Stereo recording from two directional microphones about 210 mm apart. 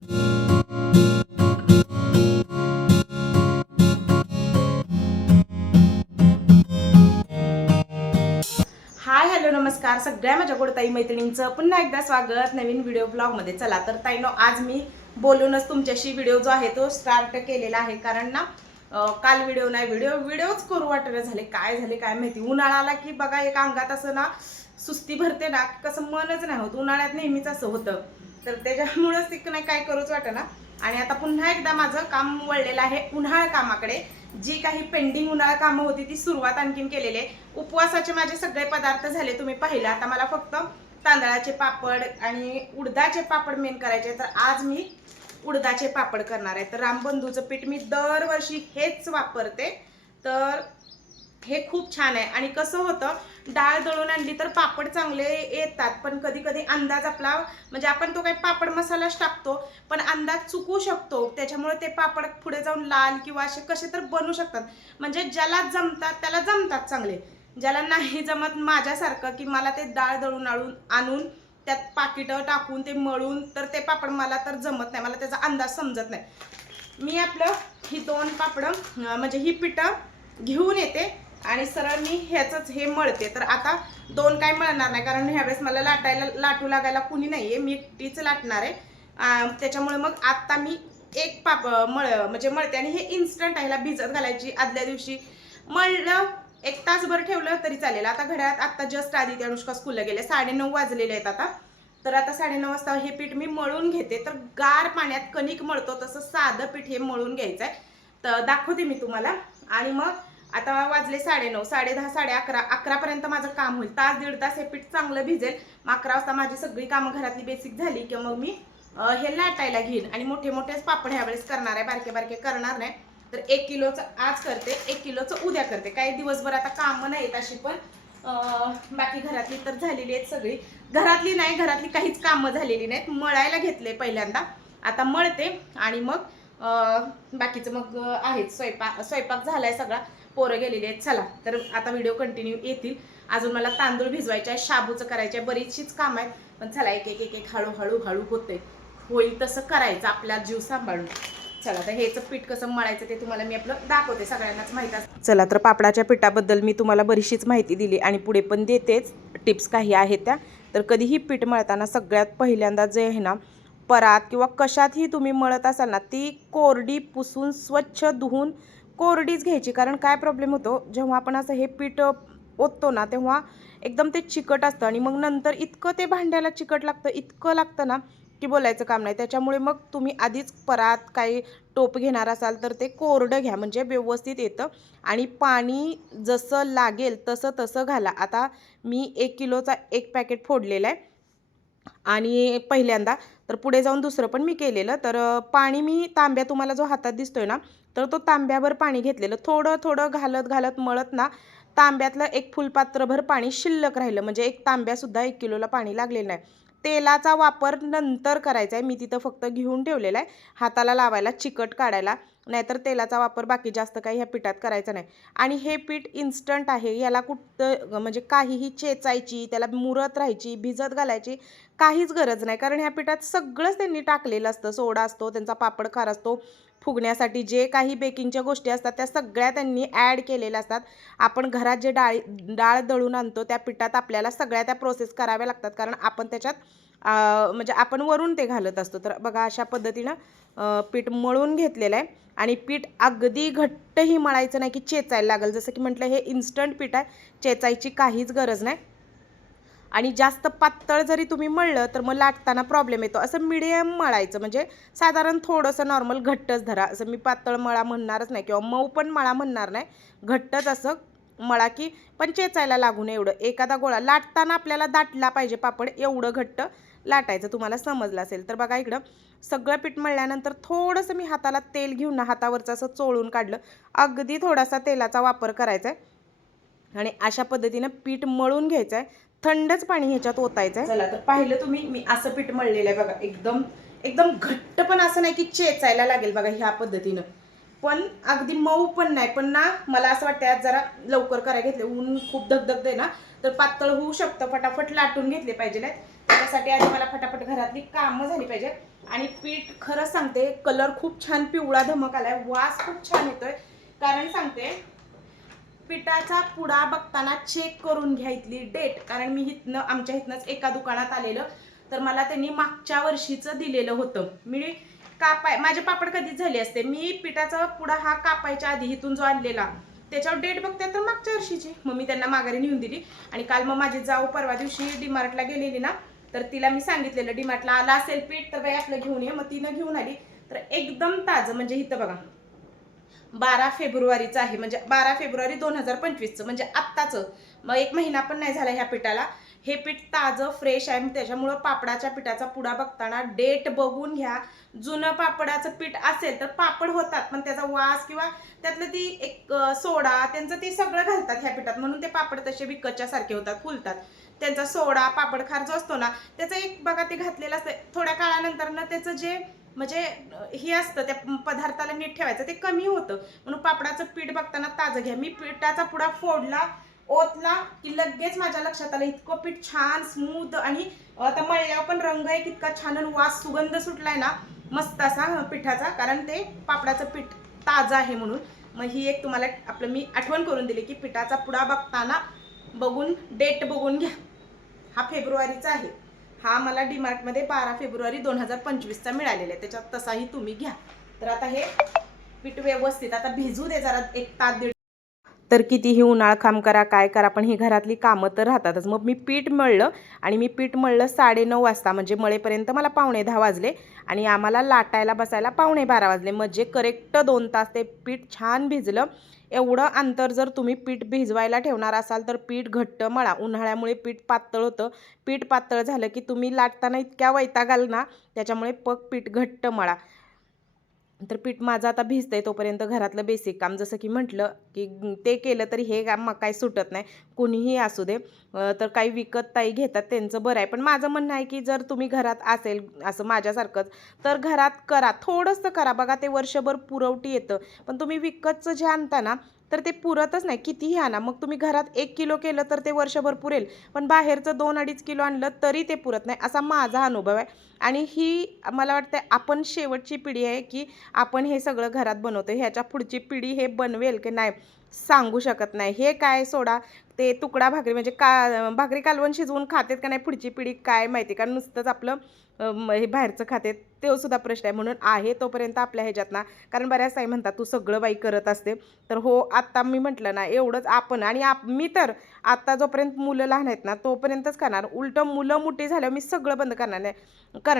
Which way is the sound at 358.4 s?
Centre (ahead or behind).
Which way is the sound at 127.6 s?
20° right (ahead or behind).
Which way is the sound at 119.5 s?
Centre (ahead or behind).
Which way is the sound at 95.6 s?
Centre (ahead or behind).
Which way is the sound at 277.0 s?
5° left (ahead or behind).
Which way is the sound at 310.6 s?
5° right (ahead or behind).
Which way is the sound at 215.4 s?
5° left (ahead or behind).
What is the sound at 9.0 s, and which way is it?
A woman's voice, 5° right (ahead or behind).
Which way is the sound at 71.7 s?
Centre (ahead or behind).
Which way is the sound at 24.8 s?
5° right (ahead or behind).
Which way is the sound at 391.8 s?
5° left (ahead or behind).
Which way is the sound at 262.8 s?
5° left (ahead or behind).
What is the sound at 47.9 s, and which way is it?
A woman's voice, 5° right (ahead or behind).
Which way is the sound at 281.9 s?
10° right (ahead or behind).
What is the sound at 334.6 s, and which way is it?
A woman's voice, 5° left (ahead or behind).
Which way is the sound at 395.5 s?
15° left (ahead or behind).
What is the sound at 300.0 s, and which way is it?
A woman's voice, 15° right (ahead or behind).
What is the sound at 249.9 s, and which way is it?
A woman's voice, 5° left (ahead or behind).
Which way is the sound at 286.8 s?
20° right (ahead or behind).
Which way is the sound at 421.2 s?
5° left (ahead or behind).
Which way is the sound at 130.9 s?
10° right (ahead or behind).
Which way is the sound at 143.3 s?
5° right (ahead or behind).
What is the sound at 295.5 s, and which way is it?
A woman's voice, 10° right (ahead or behind).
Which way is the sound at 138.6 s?
Centre (ahead or behind).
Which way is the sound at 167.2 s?
5° left (ahead or behind).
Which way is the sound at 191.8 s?
Centre (ahead or behind).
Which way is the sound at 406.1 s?
5° left (ahead or behind).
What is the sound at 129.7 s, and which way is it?
A woman's voice, 5° right (ahead or behind).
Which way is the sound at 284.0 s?
15° right (ahead or behind).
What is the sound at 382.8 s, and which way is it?
A woman's voice, 5° right (ahead or behind).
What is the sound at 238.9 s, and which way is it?
A woman's voice, 5° left (ahead or behind).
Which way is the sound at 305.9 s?
15° right (ahead or behind).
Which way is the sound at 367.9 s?
15° right (ahead or behind).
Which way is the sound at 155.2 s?
15° left (ahead or behind).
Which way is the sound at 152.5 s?
5° right (ahead or behind).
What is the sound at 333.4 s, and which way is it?
A woman's voice, 5° left (ahead or behind).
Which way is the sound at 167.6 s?
5° left (ahead or behind).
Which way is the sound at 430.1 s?
5° left (ahead or behind).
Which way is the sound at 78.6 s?
Centre (ahead or behind).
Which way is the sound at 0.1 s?
Centre (ahead or behind).